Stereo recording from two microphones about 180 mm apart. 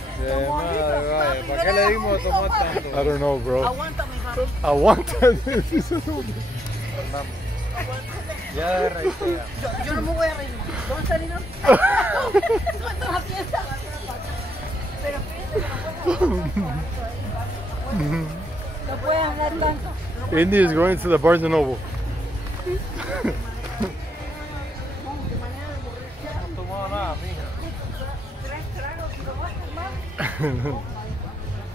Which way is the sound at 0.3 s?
45° left (ahead or behind).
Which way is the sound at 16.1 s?
5° right (ahead or behind).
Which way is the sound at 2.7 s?
10° left (ahead or behind).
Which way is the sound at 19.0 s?
30° right (ahead or behind).